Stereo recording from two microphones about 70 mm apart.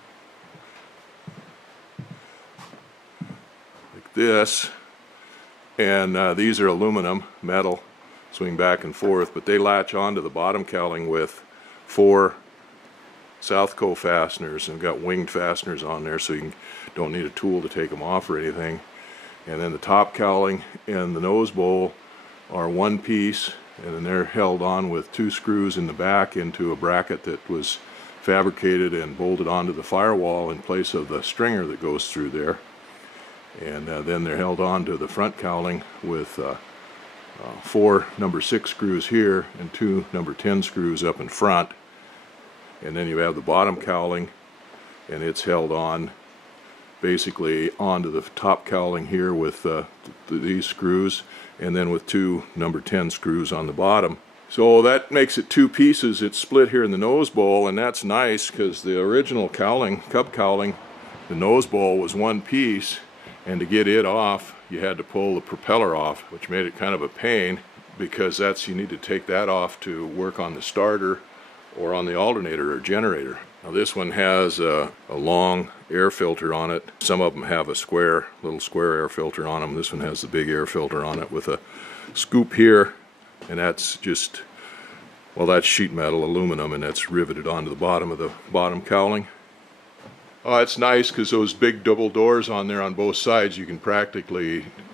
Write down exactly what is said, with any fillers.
like this, and uh, these are aluminum, metal, swing back and forth, but they latch onto the bottom cowling with four Southco fasteners, and got winged fasteners on there, so you can, don't need a tool to take them off or anything. And then the top cowling and the nose bowl are one piece, and then they're held on with two screws in the back into a bracket that was fabricated and bolted onto the firewall in place of the stringer that goes through there. And uh, then they're held on to the front cowling with uh, uh, four number six screws here and two number ten screws up in front. And then you have the bottom cowling, and it's held on basically onto the top cowling here with uh, th these screws, and then with two number ten screws on the bottom. So that makes it two pieces. It's split here in the nose bowl, and that's nice because the original cowling, cub cowling, the nose bowl was one piece, and to get it off you had to pull the propeller off, which made it kind of a pain, because that's, you need to take that off to work on the starter or on the alternator or generator. Now this one has a, a long air filter on it. Some of them have a square, little square air filter on them. This one has the big air filter on it with a scoop here, and that's just, well, that's sheet metal, aluminum, and that's riveted onto the bottom of the bottom cowling. Oh, it's nice because those big double doors on there on both sides, you can practically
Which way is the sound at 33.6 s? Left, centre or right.
Left.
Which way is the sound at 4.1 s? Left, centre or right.
Left.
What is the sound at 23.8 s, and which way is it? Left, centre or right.
Speech, left.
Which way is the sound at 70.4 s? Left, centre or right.
Centre.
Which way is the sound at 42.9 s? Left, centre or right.
Left.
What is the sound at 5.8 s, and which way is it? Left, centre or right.
Speech, left.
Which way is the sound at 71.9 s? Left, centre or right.
Left.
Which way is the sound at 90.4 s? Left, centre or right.
Centre.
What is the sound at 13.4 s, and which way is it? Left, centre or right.
Speech, left.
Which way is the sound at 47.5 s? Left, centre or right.
Left.